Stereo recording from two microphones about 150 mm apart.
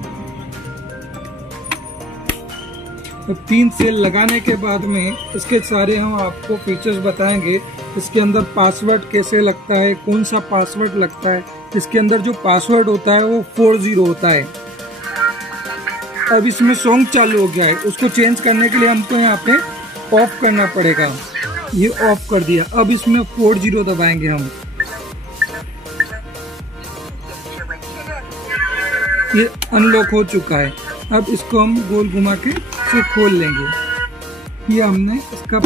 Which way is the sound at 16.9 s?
55° right (ahead or behind).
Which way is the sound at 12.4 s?
40° right (ahead or behind).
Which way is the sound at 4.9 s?
50° right (ahead or behind).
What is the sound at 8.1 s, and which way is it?
Speech, 35° right (ahead or behind).